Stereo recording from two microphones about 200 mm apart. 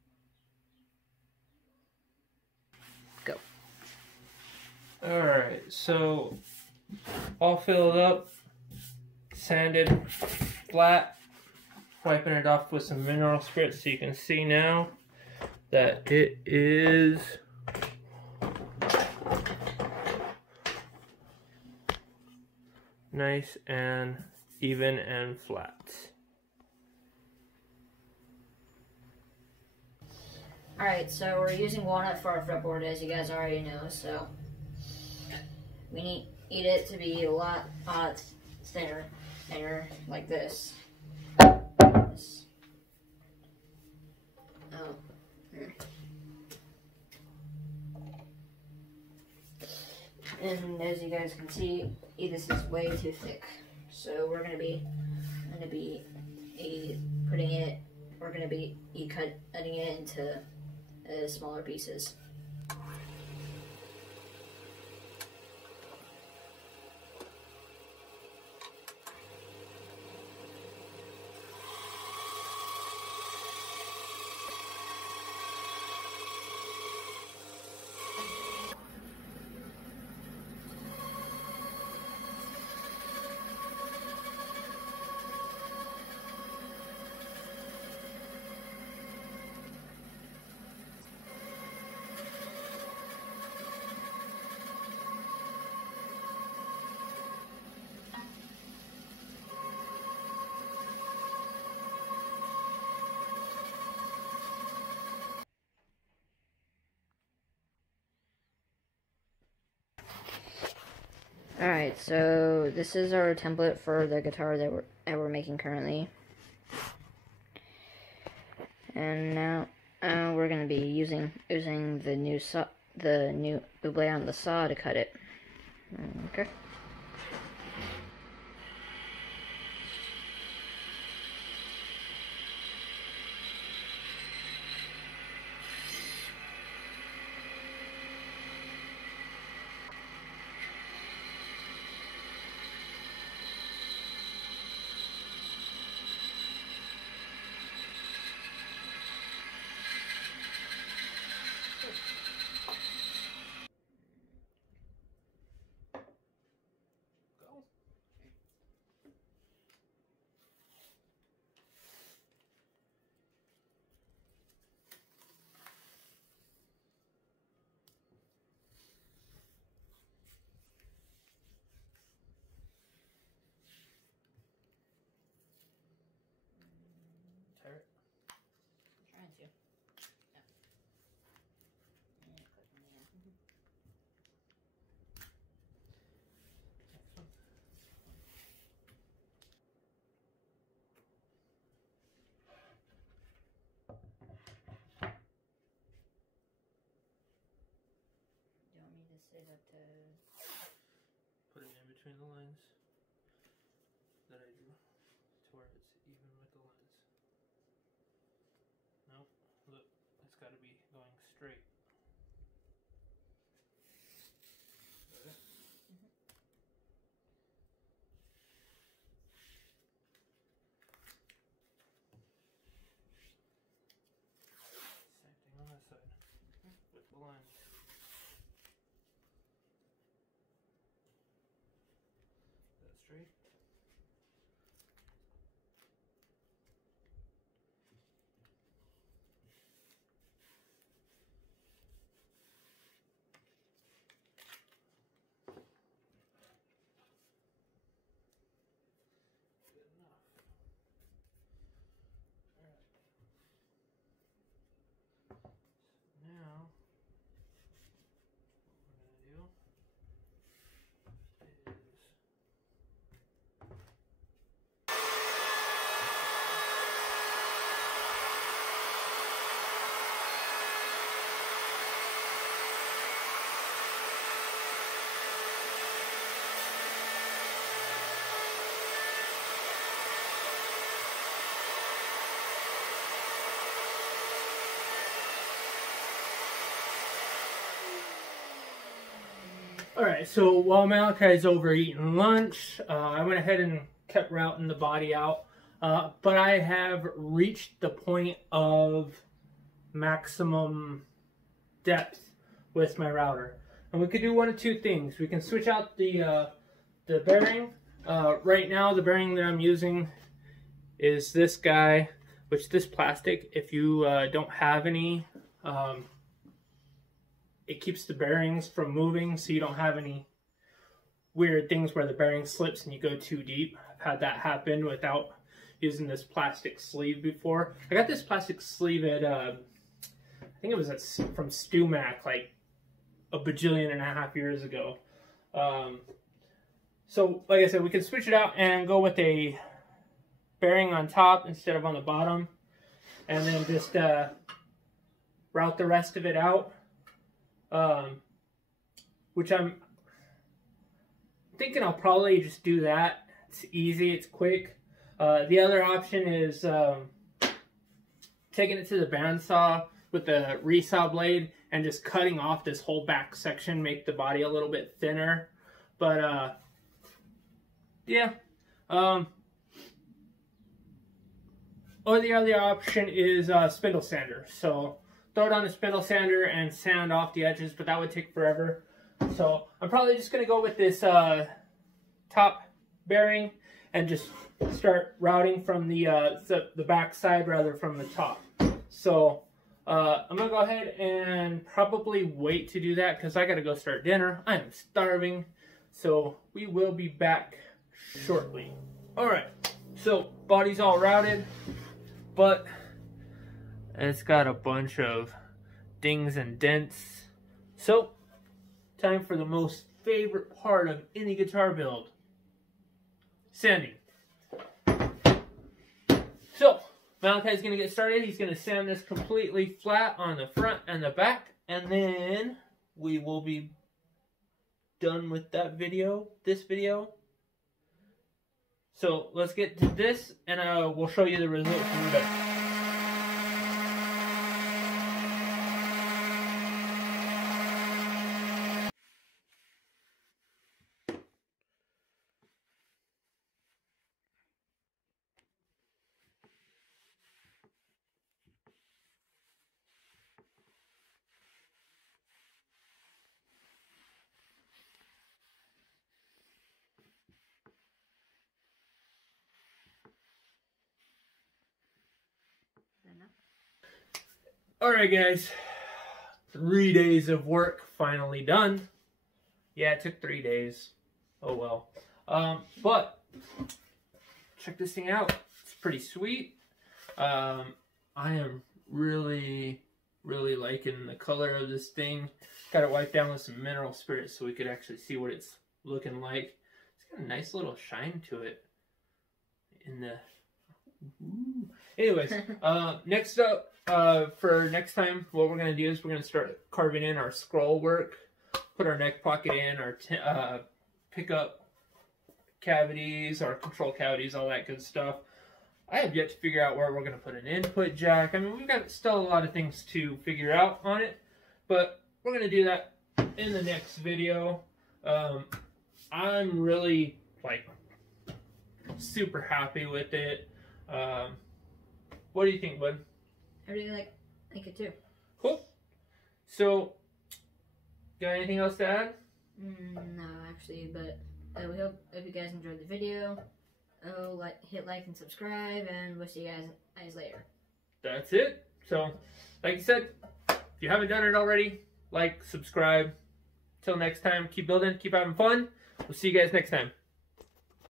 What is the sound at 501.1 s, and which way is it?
Speech, 5° left (ahead or behind).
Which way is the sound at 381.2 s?
5° right (ahead or behind).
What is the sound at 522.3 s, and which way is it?
Speech, centre (ahead or behind).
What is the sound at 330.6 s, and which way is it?
Speech, 15° right (ahead or behind).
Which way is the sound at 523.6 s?
10° right (ahead or behind).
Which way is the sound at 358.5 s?
10° right (ahead or behind).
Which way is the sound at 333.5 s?
Centre (ahead or behind).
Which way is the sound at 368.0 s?
Centre (ahead or behind).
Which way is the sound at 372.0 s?
Centre (ahead or behind).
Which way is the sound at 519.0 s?
5° left (ahead or behind).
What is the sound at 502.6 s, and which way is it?
Speech, centre (ahead or behind).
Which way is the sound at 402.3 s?
Centre (ahead or behind).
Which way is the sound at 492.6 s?
Centre (ahead or behind).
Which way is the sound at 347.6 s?
10° right (ahead or behind).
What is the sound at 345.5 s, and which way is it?
Speech, 10° right (ahead or behind).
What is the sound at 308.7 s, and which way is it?
Speech, centre (ahead or behind).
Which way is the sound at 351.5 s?
10° right (ahead or behind).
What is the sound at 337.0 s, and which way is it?
Speech, 15° right (ahead or behind).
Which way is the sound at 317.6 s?
Centre (ahead or behind).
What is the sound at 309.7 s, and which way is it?
Speech, 5° right (ahead or behind).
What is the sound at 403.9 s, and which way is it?
Speech, centre (ahead or behind).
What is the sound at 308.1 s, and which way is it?
Speech, 15° right (ahead or behind).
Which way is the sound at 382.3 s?
Centre (ahead or behind).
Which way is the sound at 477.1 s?
10° left (ahead or behind).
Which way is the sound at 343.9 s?
Centre (ahead or behind).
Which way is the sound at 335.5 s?
15° right (ahead or behind).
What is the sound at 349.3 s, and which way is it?
Speech, 10° right (ahead or behind).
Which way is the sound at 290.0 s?
5° right (ahead or behind).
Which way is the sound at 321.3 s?
5° right (ahead or behind).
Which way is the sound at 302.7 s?
5° right (ahead or behind).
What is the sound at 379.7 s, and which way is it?
Speech, 15° right (ahead or behind).